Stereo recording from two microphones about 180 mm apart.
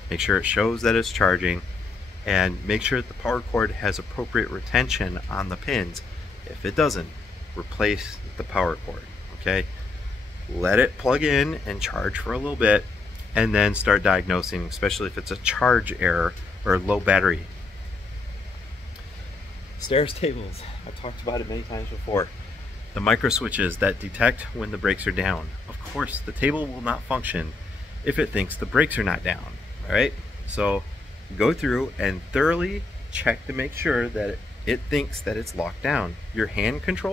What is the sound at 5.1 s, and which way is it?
Speech, 10° left (ahead or behind).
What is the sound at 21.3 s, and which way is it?
Speech, 20° left (ahead or behind).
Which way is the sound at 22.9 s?
5° left (ahead or behind).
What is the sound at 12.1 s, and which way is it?
Speech, 5° right (ahead or behind).